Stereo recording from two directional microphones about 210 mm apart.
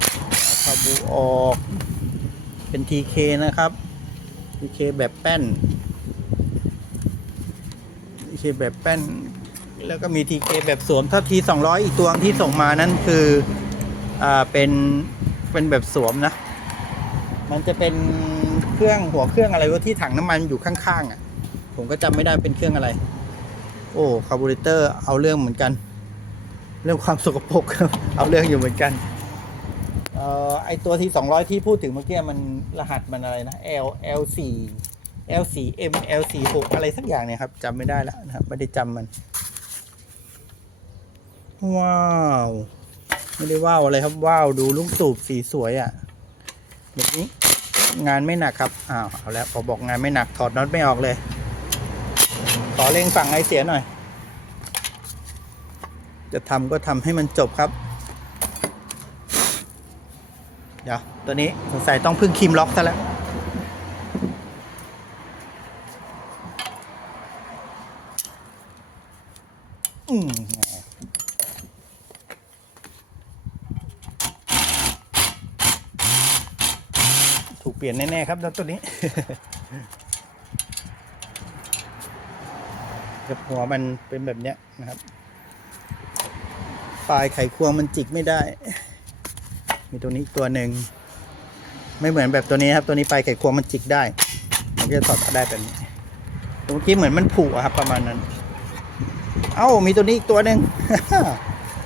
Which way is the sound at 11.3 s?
Centre (ahead or behind).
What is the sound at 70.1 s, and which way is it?
Scissors, 10° right (ahead or behind).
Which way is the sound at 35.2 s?
25° left (ahead or behind).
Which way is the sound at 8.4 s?
20° right (ahead or behind).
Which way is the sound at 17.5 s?
20° left (ahead or behind).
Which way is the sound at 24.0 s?
15° right (ahead or behind).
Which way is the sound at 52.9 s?
10° left (ahead or behind).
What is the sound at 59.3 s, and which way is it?
Snort, 55° right (ahead or behind).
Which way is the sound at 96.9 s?
5° right (ahead or behind).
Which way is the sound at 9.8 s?
35° left (ahead or behind).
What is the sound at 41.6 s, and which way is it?
Speech, 35° right (ahead or behind).